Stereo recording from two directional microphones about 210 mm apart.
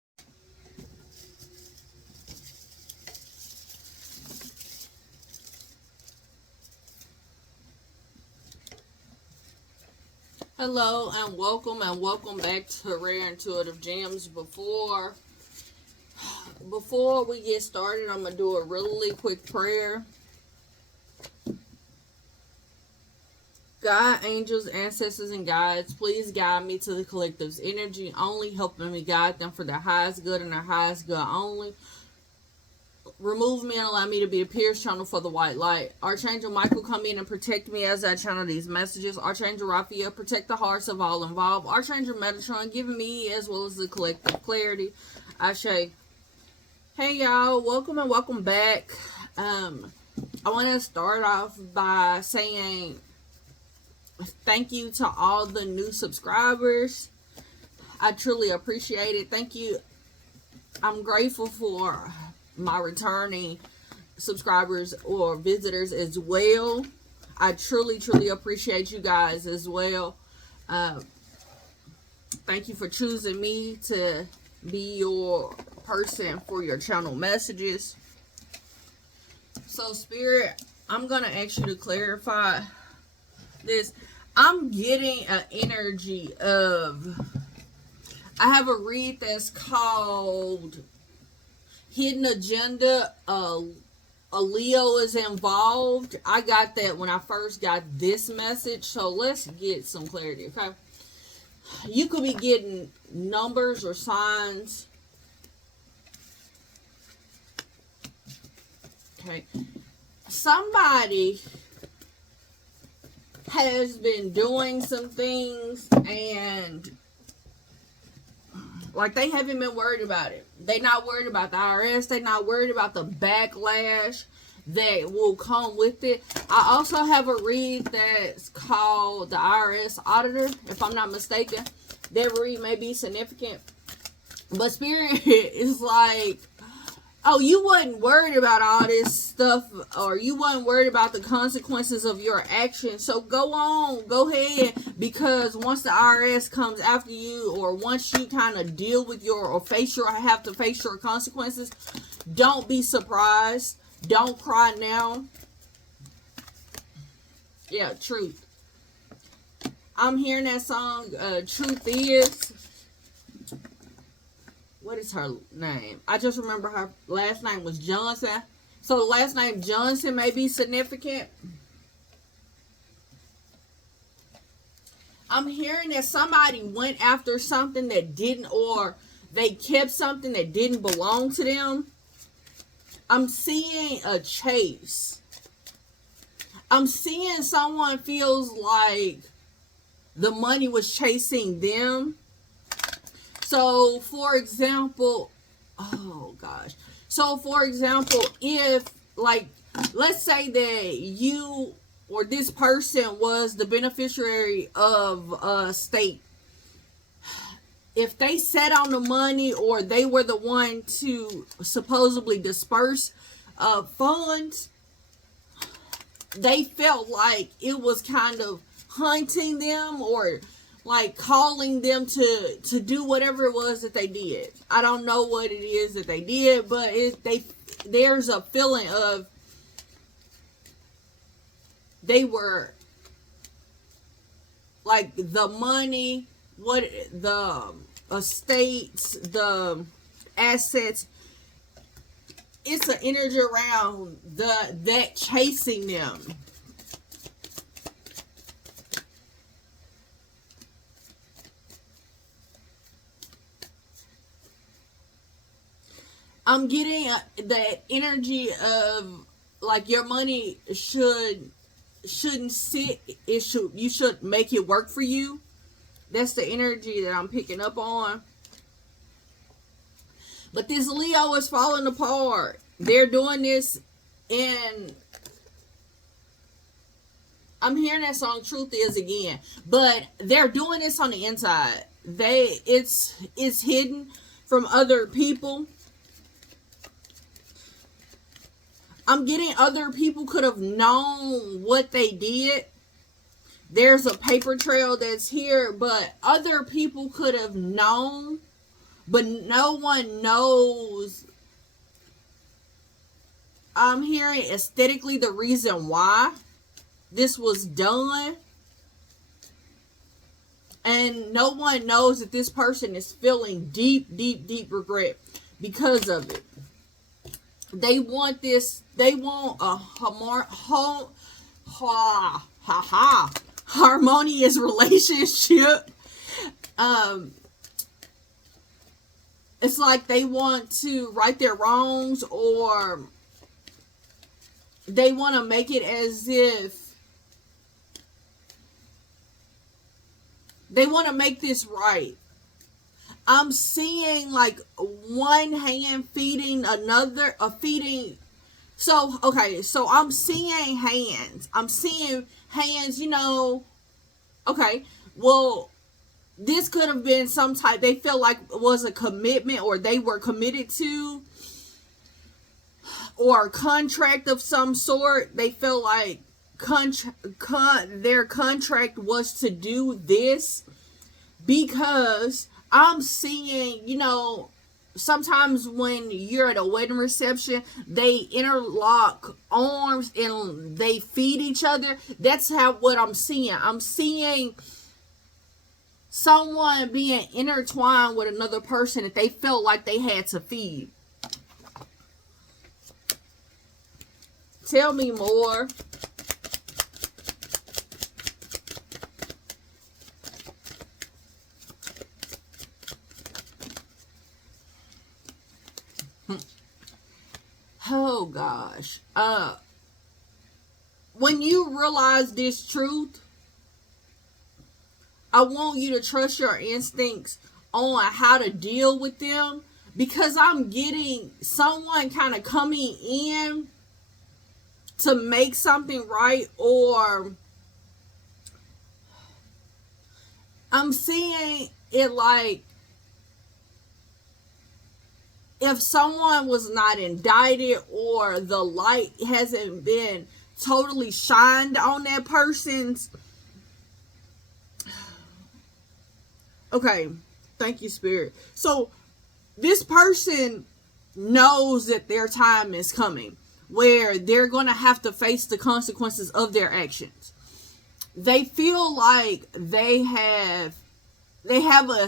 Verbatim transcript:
Hello and welcome and welcome back to Rare Intuitive Gems. Before before we get started, I'm going to do a really quick prayer. God, angels, ancestors, and guides, please guide me to the collective's energy only, helping me guide them for their highest good and their highest good only. Remove me and allow me to be a pierced channel for the white light. Archangel Michael, come in and protect me as I channel these messages. Archangel Raphael, protect the hearts of all involved. Archangel Metatron, give me as well as the collective clarity. Ashe. Hey y'all, welcome and welcome back. Um, I want to start off by saying thank you to all the new subscribers. I truly appreciate it. Thank you. I'm grateful for my returning subscribers or visitors as well. I truly truly appreciate you guys as well. Uh, thank you for choosing me to be your person for your channel messages. So Spirit, I'm gonna ask you to clarify this. I'm getting an energy of, I have a read that's called Hidden Agenda. uh, a Leo is involved. I got that when I first got this message. So let's get some clarity, okay? You could be getting numbers or signs. Okay. Somebody has been doing some things and like they haven't been worried about it. They're not worried about the I R S. They're not worried about the backlash that will come with it. I also have a read that's called the I R S Auditor, if I'm not mistaken. That read may be significant. But Spirit is like, oh, you wasn't worried about all this stuff, or you wasn't worried about the consequences of your actions. So go on, go ahead, because once the I R S comes after you, or once you kind of deal with your, or face your, have to face your consequences, don't be surprised. Don't cry now. Yeah, truth. I'm hearing that song, uh, Truth Is. What is her name? I just remember her last name was Johnson. So the last name Johnson may be significant. I'm hearing that somebody went after something that didn't, or they kept something that didn't belong to them. I'm seeing a chase. I'm seeing someone feels like the money was chasing them. So, for example, oh gosh. So, for example, if, like, let's say that you or this person was the beneficiary of a state. If they sat on the money, or they were the one to supposedly disperse uh, funds, they felt like it was kind of hunting them, or like calling them to to do whatever it was that they did. I don't know what it is that they did, but it, they there's a feeling of they were like the money, what the estates, the assets. It's an energy around the that chasing them. I'm getting uh, the energy of like your money should shouldn't sit. It should you should make it work for you. That's the energy that I'm picking up on. But this Leo is falling apart. They're doing this in, I'm hearing that song Truth Is again, but they're doing this on the inside. They, it's, it's hidden from other people. I'm getting other people could have known what they did. There's a paper trail that's here, but other people could have known, but no one knows. I'm hearing aesthetically the reason why this was done. And no one knows that this person is feeling deep, deep, deep regret because of it. They want this, they want a more, ha, ha, ha, ha, harmonious relationship. Um, it's like they want to right their wrongs, or they want to make it as if they want to make this right. I'm seeing like one hand feeding another, a feeding. So, okay, so I'm seeing hands. I'm seeing hands, you know. Okay, well, this could have been some type, they feel like it was a commitment, or they were committed to, or a contract of some sort. They feel like contra con their contract was to do this, because I'm seeing, you know, sometimes when you're at a wedding reception, they interlock arms and they feed each other. That's how what I'm seeing. I'm seeing someone being intertwined with another person that they felt like they had to feed. Tell me more. Oh gosh. Uh when you realize this truth, I want you to trust your instincts on how to deal with them, because I'm getting someone kind of coming in to make something right, or I'm seeing it like if someone was not indicted, or the light hasn't been totally shined on that person's. Okay, thank you, Spirit. So this person knows that their time is coming, where they're going to have to face the consequences of their actions. They feel like they have, they have a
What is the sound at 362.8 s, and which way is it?
A woman's voice, 20° left (ahead or behind).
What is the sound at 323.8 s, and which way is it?
Speech, 25° left (ahead or behind).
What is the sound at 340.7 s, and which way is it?
A woman's voice, 20° left (ahead or behind).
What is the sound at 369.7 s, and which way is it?
Speech, 25° left (ahead or behind).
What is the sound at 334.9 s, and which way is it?
A woman's voice, 25° left (ahead or behind).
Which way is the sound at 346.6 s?
20° left (ahead or behind).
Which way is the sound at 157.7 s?
20° left (ahead or behind).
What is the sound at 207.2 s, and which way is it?
Gasp, 25° left (ahead or behind).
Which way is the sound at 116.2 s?
20° left (ahead or behind).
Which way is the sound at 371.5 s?
25° left (ahead or behind).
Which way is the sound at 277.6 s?
25° left (ahead or behind).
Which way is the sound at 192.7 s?
20° left (ahead or behind).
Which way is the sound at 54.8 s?
20° left (ahead or behind).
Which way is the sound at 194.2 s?
25° left (ahead or behind).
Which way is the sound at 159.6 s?
5° left (ahead or behind).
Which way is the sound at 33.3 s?
25° left (ahead or behind).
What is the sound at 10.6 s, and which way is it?
Speech, 25° left (ahead or behind).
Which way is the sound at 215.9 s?
20° left (ahead or behind).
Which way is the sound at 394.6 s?
20° left (ahead or behind).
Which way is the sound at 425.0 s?
20° left (ahead or behind).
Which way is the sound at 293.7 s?
25° left (ahead or behind).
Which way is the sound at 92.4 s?
25° left (ahead or behind).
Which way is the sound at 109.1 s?
25° left (ahead or behind).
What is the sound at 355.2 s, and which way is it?
A woman's voice, 20° left (ahead or behind).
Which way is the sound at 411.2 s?
25° left (ahead or behind).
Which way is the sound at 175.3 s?
25° left (ahead or behind).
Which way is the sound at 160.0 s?
25° left (ahead or behind).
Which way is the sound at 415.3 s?
25° left (ahead or behind).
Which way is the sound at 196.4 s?
25° left (ahead or behind).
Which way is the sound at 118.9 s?
20° left (ahead or behind).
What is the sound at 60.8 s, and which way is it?
Speech, 20° left (ahead or behind).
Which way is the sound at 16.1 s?
25° left (ahead or behind).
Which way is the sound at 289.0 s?
25° left (ahead or behind).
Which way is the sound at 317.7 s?
20° left (ahead or behind).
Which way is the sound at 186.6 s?
25° left (ahead or behind).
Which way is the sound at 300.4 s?
20° left (ahead or behind).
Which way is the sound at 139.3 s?
25° left (ahead or behind).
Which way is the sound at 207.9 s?
25° left (ahead or behind).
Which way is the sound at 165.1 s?
20° left (ahead or behind).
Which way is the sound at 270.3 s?
25° left (ahead or behind).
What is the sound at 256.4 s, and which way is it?
Speech, 20° left (ahead or behind).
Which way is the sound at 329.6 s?
20° left (ahead or behind).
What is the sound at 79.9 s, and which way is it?
A woman's voice, 20° left (ahead or behind).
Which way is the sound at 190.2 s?
20° left (ahead or behind).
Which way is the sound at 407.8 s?
20° left (ahead or behind).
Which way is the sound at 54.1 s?
20° left (ahead or behind).